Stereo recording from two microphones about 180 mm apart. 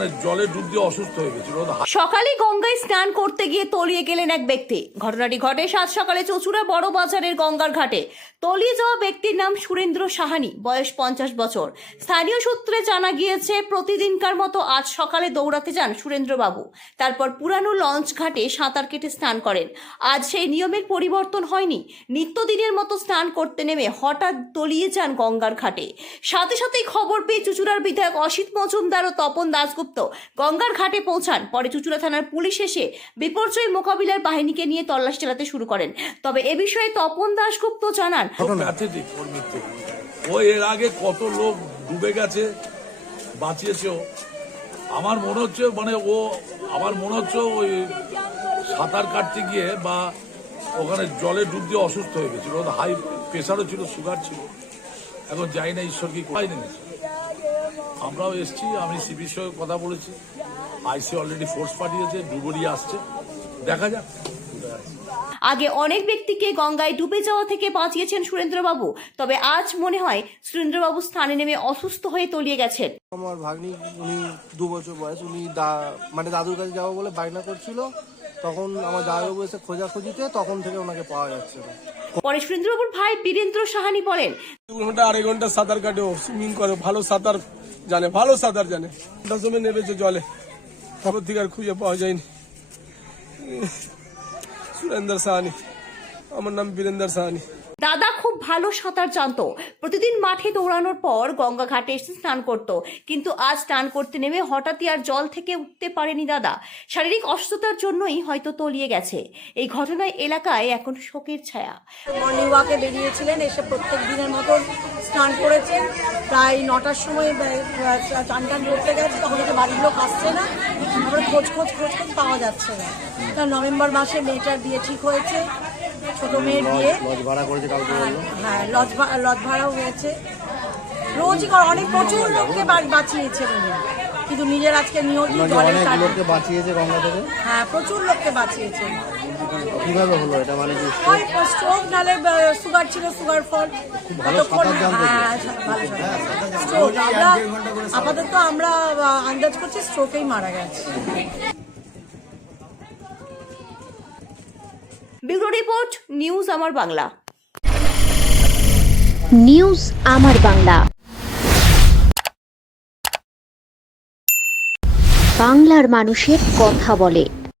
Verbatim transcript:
জলে ডুব দিয়ে অসুস্থ হয়ে গেছিল। সকালে গঙ্গায় স্নান করতে গিয়ে তলিয়ে গেলেন এক ব্যক্তি। ঘটনাটি ঘটে সাত সকালে চুঁচুড়া বড় বাজারের গঙ্গার ঘাটে। তলিয়ে যাওয়া ব্যক্তির নাম সুরেন্দ্র সাহানি, বয়স পঞ্চাশ বছর। স্থানীয় সূত্রে জানা গিয়েছে, প্রতিদিনকার মতো আজ সকালে দৌড়াতে যান সুরেন্দ্রবাবু। তারপর পুরানো লঞ্চ ঘাটে সাঁতার কেটে স্নান করেন। আজ সেই নিয়মের পরিবর্তন হয়নি। নিত্যদিনের মতো স্নান করতে নেমে হঠাৎ তলিয়ে যান গঙ্গার ঘাটে। সাথে সাথেই খবর পেয়ে চুঁচুড়ার বিধায়ক অসিত মজুমদার ও তপন দাশগুপ্ত গঙ্গার ঘাটে পৌঁছান। পরে চুঁচুড়া থানার পুলিশ এসে বিপর্যয় মোকাবিলার বাহিনীকে নিয়ে তল্লাশি চালাতে শুরু করেন। তবে এ বিষয়ে তপন দাশগুপ্ত জানান, ও এর আগে কত লোক ডুবে গেছে, বাঁচিয়েছেও। আমার মনে হচ্ছে মানে ও আমার মনে হচ্ছে ওই সাঁতার কাটতে গিয়ে বা ওখানে জলে ডুব দিয়ে অসুস্থ হয়ে গেছিল। ওদের হাই প্রেশারও ছিল, সুগার ছিল। এখন যাই না, ঈশ্বর কি পাই না। আমরাও এসছি, আমি সিবির সঙ্গে কথা বলেছি। আইসি অলরেডি ফোর্স পাঠিয়েছে, ডুবুরি আসছে, দেখা যাক। আগে অনেক ব্যক্তিকে গঙ্গায় ডুবে যাওয়া থেকে বাঁচিয়েছেন সুরেন্দ্রবাবু। তবে আজ মনে হয় সুরেন্দ্রবাবু স্থানে নেমে অসুস্থ হয়ে তলিয়ে গেছেন। আমার ভাগ্নি, উনি দু বছর বয়স, উনি মানে দাদুর কাছে যাবো বলে বায়না করছিল। তখন আমার জামাইবাবু এসে খোঁজাখুঁজিতে তখন থেকে ওনাকে পাওয়া যাচ্ছে না। পরে সুরেন্দ্রবাবুর ভাই বীরেন্দ্র সাহানি বলেন, দু ঘন্টা আড়াই ঘন্টা সাঁতার কাটে, সুইমিং করে, ভালো সাঁতার জানে, ভালো সাঁতার জানে। তার সময় নেমেছে জলে, তারপর থেকে আর খুঁজে পাওয়া যায়নি। সুরেন্দ্র সাহানি, আমার নাম বীরেন্দ্র সাহানি। দাদা খুব ভালো সাঁতার জানতো। প্রতিদিন মাঠে দৌড়ানোর পর গঙ্গা ঘাটে এসে স্নান করত, কিন্তু আজ স্নান করতে নেমে হঠাৎই আর জল থেকে উঠতে পারেনি দাদা। শারীরিক অসুস্থতার জন্যই হয়তো তলিয়ে গেছে। এই ঘটনায় এলাকায় এখন শোকের ছায়া। মর্নিং ওয়াকে বেরিয়েছিলেন, এসে প্রত্যেক দিনের মতো স্নান করেছেন। প্রায় নটার সময় চান টান করতে গেছে, তখন থেকে বাড়ির লোক আসছে না। আমরা খোঁজ খোঁজ খোঁজ খোঁজ পাওয়া যাচ্ছে না। তা নভেম্বর মাসে মেয়েটার বিয়ে ঠিক হয়েছে, ছোট মেয়ের বিয়ে। হ্যাঁ, লজ লজ ভাড়াও হয়েছে। রোজই অনেক প্রচুর লোককে বাঁচিয়েছে উনি, কিন্তু নিজের আজকে নিয়তি জলের বাঁচিয়েছে গঙ্গা থেকে। হ্যাঁ, প্রচুর লোককে বাঁচিয়েছে। কিভাবে হলো এটা? মানে স্ট্রোক, নালে সুগার ছিল, সুগার ফল। স্ট্রোক আমরা আপাতত আমরা আন্দাজ করছি স্ট্রোকেই মারা গেছে। ব্যুরো রিপোর্ট, নিউজ আমার বাংলা। নিউজ আমার বাংলা, বাংলার মানুষের কথা বলে।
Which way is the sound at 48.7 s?
10° right (ahead or behind).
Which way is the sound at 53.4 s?
5° right (ahead or behind).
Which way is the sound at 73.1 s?
20° right (ahead or behind).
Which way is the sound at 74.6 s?
15° right (ahead or behind).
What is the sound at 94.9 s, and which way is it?
Speech, 35° right (ahead or behind).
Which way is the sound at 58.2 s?
5° right (ahead or behind).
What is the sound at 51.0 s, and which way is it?
A man's voice, 5° right (ahead or behind).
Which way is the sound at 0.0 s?
5° right (ahead or behind).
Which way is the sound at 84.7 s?
35° right (ahead or behind).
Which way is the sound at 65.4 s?
5° left (ahead or behind).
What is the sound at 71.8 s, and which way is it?
A woman's voice, 5° left (ahead or behind).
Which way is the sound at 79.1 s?
10° right (ahead or behind).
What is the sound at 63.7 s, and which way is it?
A man's voice, 10° right (ahead or behind).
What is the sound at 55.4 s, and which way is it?
A man's voice, 5° right (ahead or behind).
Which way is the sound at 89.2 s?
45° right (ahead or behind).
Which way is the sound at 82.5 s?
5° left (ahead or behind).